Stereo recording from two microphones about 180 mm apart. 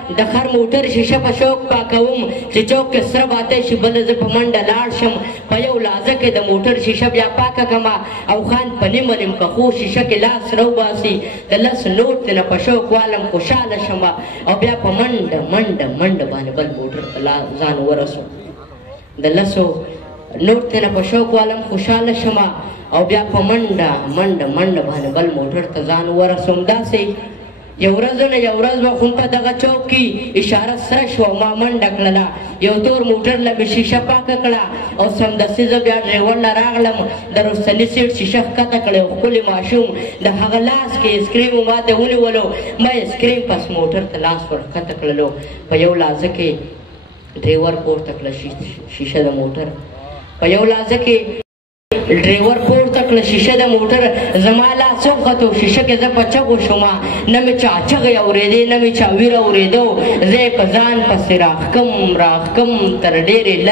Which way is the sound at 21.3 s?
45° left (ahead or behind).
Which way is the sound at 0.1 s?
45° left (ahead or behind).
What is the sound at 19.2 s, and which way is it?
Speech, 45° left (ahead or behind).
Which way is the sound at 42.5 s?
50° left (ahead or behind).